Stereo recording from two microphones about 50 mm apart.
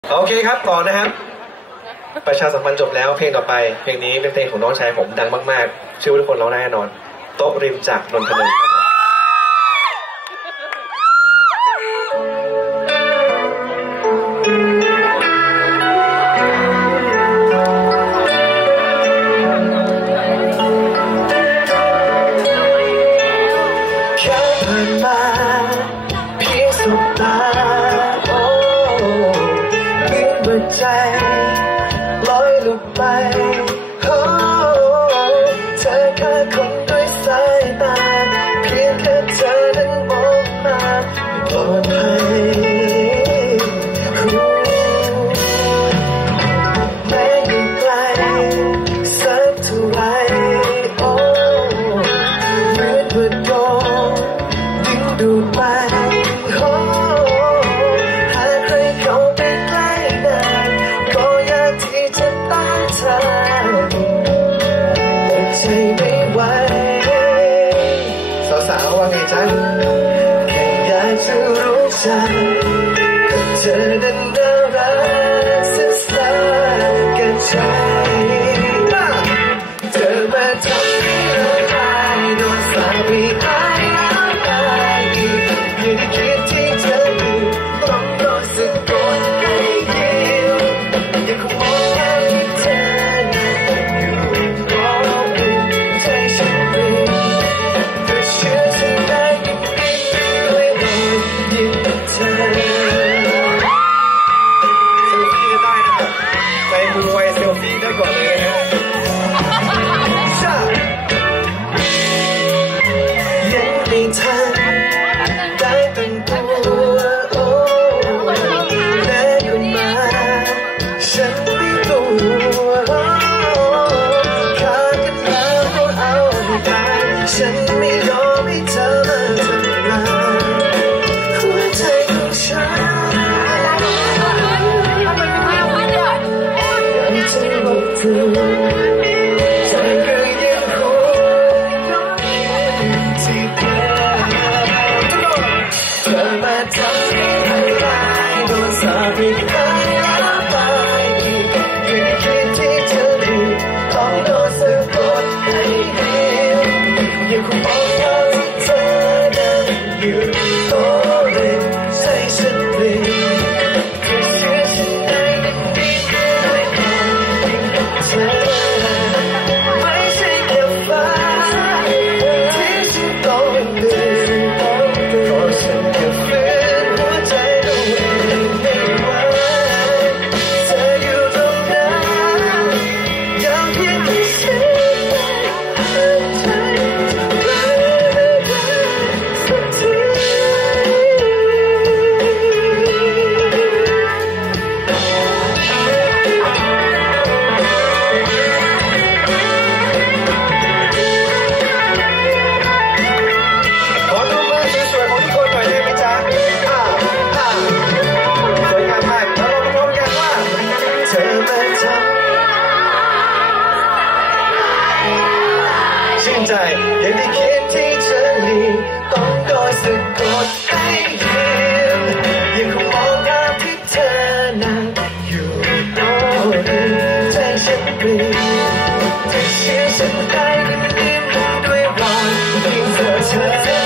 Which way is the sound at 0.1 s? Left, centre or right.
Right.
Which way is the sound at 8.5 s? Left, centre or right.
Right.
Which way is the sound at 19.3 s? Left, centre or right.
Left.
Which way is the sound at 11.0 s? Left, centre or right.
Centre.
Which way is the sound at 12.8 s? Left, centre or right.
Right.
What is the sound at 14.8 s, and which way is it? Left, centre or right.
Music, right.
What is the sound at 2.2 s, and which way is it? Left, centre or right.
A man's voice, right.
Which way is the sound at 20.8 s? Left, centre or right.
Right.